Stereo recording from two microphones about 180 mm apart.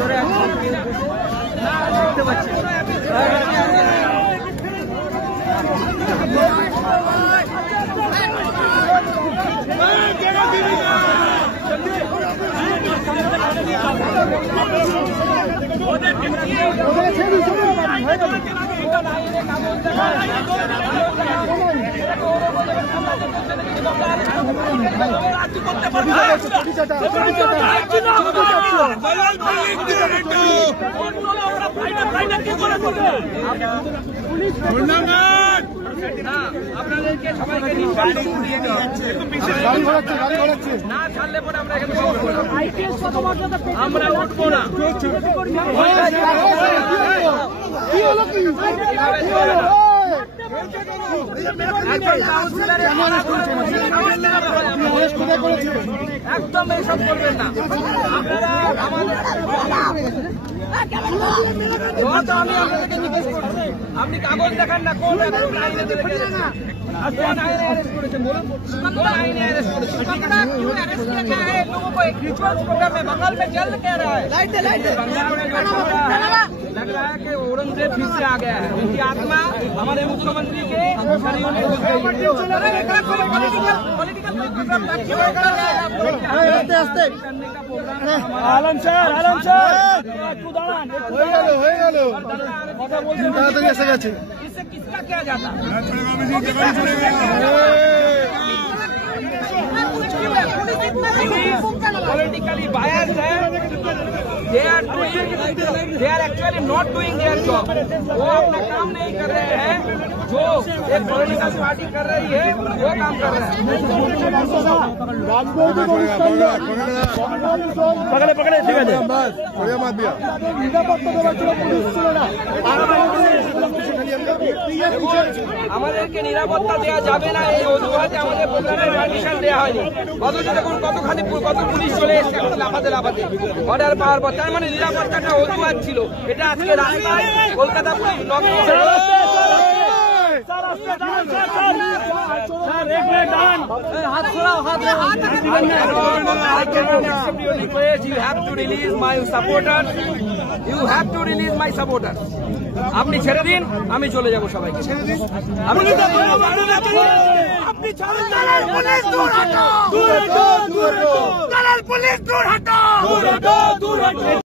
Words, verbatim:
দেখতে পাচ্ছি আপনাদেরকে সবাইকে না ছাড়লে পরে আমরা এখানে আমরা উঠবো না। একদম এইসব করবেন না আপনারা। আমাদের আমি আপনাদেরকে জিজ্ঞেস করছি, আপনি কাগজ দেখান না কোন আইনে কোন আইনে অ্যারেস্ট করেছেন বলুন, কোন आईने अरेस्ट करेছে? क्यों अरेस्ट किया गया है? लोगों को एक रिचुअल्स प्रोग्राम में बंगाल में जल कह रहा है। लाइट लाइट बंगाल में लग रहा है कि औरंगजेब फिर से आ गया है। उनकी आत्मा हमारे मुख्यमंत्री के शरीर में घुस गई है। आलम सर आलम सर একটু দাঁড়ান, হয়ে গেল হয়ে গেল কথা বলতে তাড়াতাড়ি এসে গেছে। इससे किसका क्या जाता है? Politically biased है। They are doing, they are actually not doing their job। वो अपना काम नहीं कर रहे हैं, जो एक पॉलिटिकल पार्टी कर रही है वो काम कर रहे हैं। पकड़े पकड़े ठीक है बस बढ़िया मत दिया। আমাদেরকে নিরাপত্তা দেওয়া যাবে না এই অজুহাতে আমাদের প্রোগ্রামের পারমিশন দেওয়া হয়নি। অথচ দেখুন কতখানি কত পুলিশ চলে এসেছে লাফাতে লাফাতে অর্ডার পাওয়ার পর। তার মানে নিরাপত্তাটা অজুহাত ছিল। এটা আজকে রাস্তায় কলকাতা পুলিশ আপনি ছেড়ে দিন, আমি চলে যাবো সবাইকে। পুলিশ দূর হটো।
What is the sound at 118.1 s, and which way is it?
A man's voice, 50° left (ahead or behind).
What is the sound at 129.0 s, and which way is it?
Speech, centre (ahead or behind).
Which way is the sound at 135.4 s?
Centre (ahead or behind).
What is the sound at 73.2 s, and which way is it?
Speech, 5° right (ahead or behind).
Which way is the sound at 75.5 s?
10° right (ahead or behind).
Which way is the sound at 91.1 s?
60° right (ahead or behind).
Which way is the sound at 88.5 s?
20° left (ahead or behind).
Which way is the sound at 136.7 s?
45° right (ahead or behind).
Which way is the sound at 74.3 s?
35° right (ahead or behind).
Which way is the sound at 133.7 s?
5° right (ahead or behind).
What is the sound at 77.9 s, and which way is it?
Speech, 15° right (ahead or behind).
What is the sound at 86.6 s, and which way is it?
Speech, 30° right (ahead or behind).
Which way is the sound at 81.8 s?
15° left (ahead or behind).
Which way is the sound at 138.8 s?
25° right (ahead or behind).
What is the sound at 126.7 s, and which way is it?
Speech, centre (ahead or behind).